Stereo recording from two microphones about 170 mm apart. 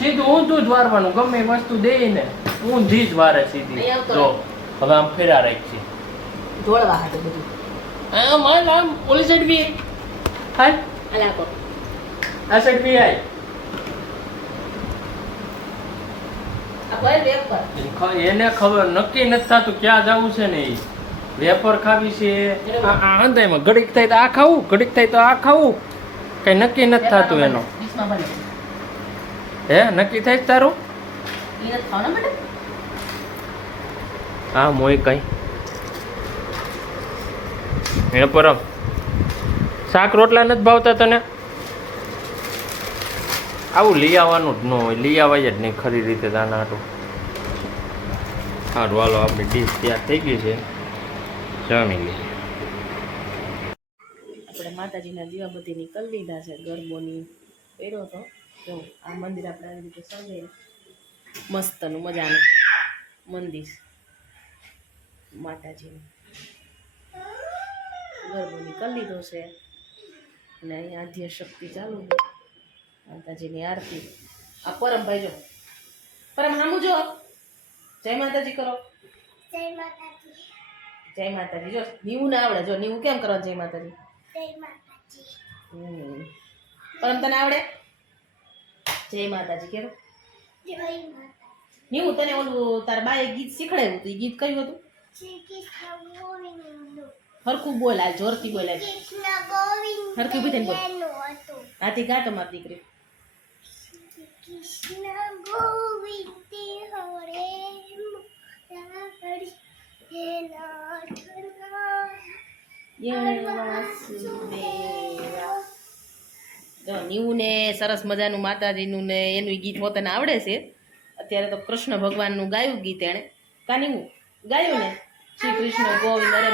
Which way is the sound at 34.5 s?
5° right (ahead or behind).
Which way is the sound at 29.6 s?
Centre (ahead or behind).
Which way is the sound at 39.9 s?
Centre (ahead or behind).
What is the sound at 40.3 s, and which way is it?
A woman's voice, 15° right (ahead or behind).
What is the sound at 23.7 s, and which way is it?
A woman's voice, 10° right (ahead or behind).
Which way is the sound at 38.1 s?
5° right (ahead or behind).